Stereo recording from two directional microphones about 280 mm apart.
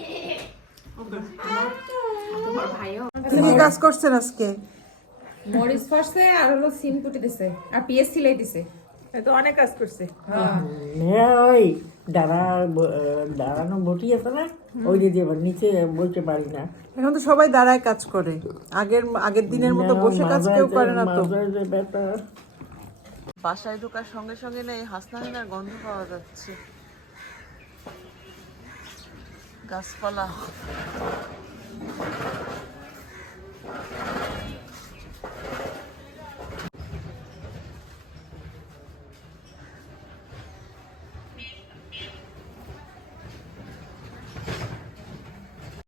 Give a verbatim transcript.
তোমার ভাইও কি কাজ করছেন আজকে? মরিচ ফাঁসছে আর হলো সিম কুটি দিছে আর পিএস সিলাই দিছে। এই তো অনেক কাজ করছে। হ্যাঁ ওই দাঁড়া দাঁড়ানো বটি আছে না, ওই দিয়ে নিচে বলতে পারি না। এখন তো সবাই দাঁড়ায় কাজ করে, আগের আগের দিনের মতো বসে কাজ কেউ করে না তো। বাসায় ঢোকার সঙ্গে সঙ্গে না এই হাসনাহেনার গন্ধ পাওয়া যাচ্ছে। গাছপালা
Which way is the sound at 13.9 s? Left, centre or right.
Centre.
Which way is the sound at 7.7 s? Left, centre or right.
Left.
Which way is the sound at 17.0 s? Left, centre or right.
Centre.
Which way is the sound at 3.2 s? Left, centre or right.
Centre.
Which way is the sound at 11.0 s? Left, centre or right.
Centre.